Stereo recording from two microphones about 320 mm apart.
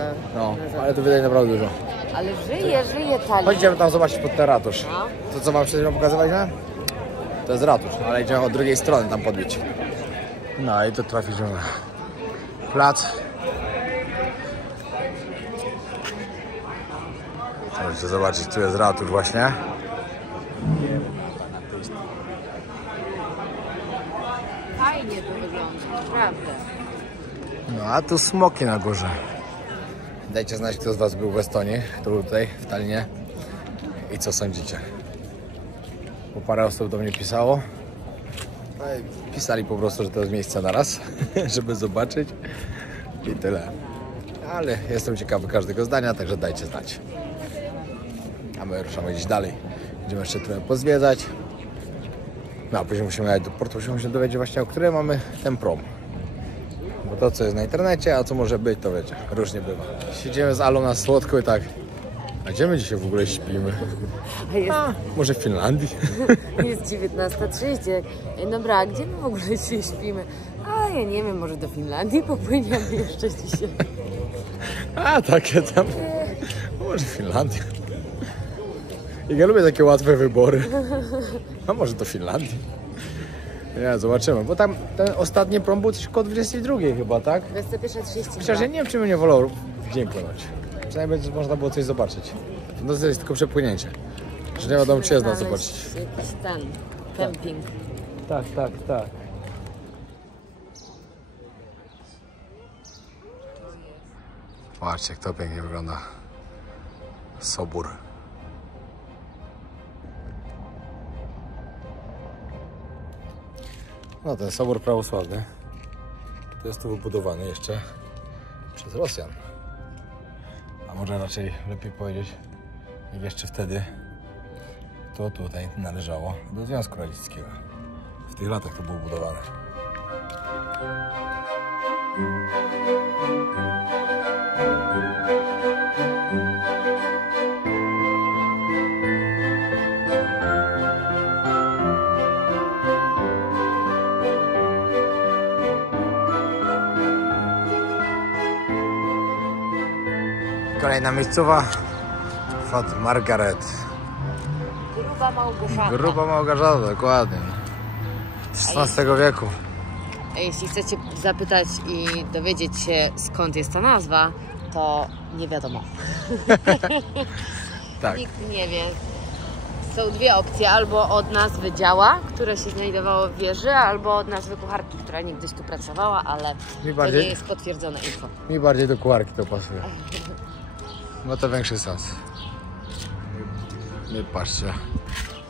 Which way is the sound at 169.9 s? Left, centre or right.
Right.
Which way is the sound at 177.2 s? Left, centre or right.
Right.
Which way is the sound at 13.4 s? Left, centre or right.
Right.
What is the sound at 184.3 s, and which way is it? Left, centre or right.
Speech, centre.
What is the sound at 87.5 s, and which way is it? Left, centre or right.
Speech, centre.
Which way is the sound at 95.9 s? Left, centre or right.
Centre.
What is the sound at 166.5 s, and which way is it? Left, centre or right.
Speech, centre.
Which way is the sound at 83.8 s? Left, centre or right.
Centre.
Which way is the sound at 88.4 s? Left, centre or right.
Centre.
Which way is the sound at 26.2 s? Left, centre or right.
Right.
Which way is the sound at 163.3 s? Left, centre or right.
Right.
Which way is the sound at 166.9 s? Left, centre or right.
Right.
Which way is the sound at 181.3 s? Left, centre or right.
Centre.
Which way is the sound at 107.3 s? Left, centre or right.
Centre.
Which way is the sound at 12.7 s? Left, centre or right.
Centre.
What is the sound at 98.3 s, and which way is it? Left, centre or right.
Speech, centre.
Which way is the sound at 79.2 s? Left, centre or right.
Centre.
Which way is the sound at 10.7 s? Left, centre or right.
Centre.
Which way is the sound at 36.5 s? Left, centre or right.
Centre.